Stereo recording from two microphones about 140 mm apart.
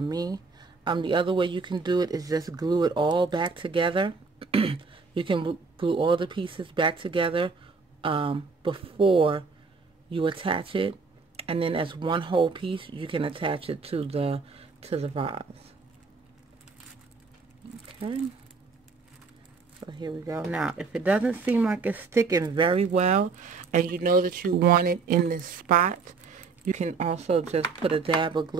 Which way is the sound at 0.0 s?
30° right (ahead or behind).